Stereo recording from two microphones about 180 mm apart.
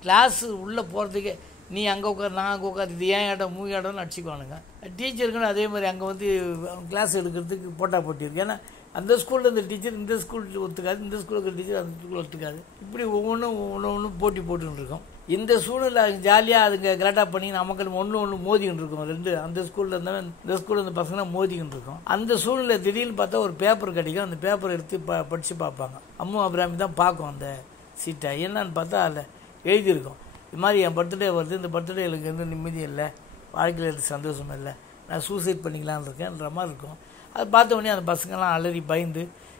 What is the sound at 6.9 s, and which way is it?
Speech, 15° left (ahead or behind).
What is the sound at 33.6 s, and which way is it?
A man's voice, 15° left (ahead or behind).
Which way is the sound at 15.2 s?
20° left (ahead or behind).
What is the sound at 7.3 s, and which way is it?
A man's voice, 25° left (ahead or behind).